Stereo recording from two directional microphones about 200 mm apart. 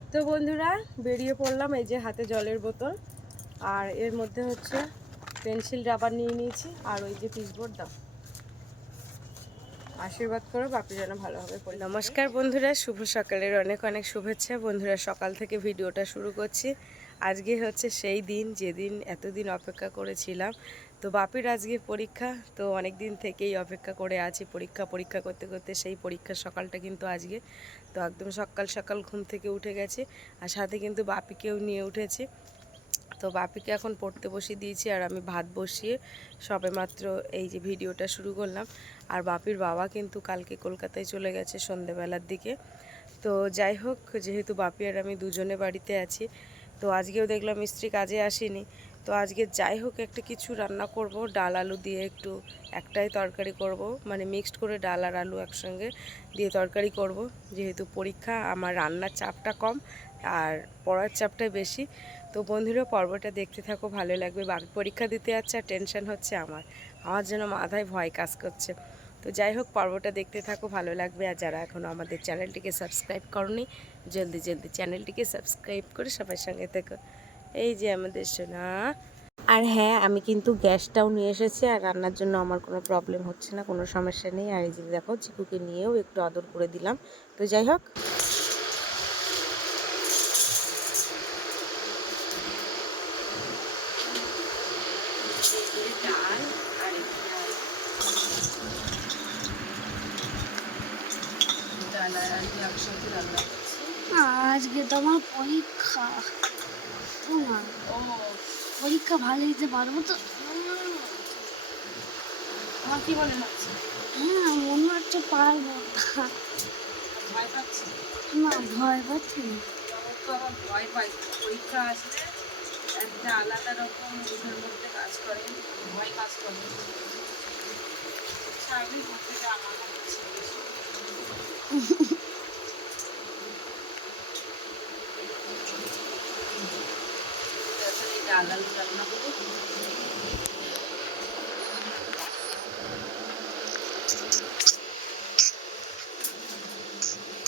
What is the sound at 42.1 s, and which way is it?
Speech, centre (ahead or behind).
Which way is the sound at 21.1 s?
Centre (ahead or behind).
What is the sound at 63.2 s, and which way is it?
Speech, centre (ahead or behind).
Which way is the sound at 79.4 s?
30° right (ahead or behind).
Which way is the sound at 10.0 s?
Centre (ahead or behind).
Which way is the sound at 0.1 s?
5° right (ahead or behind).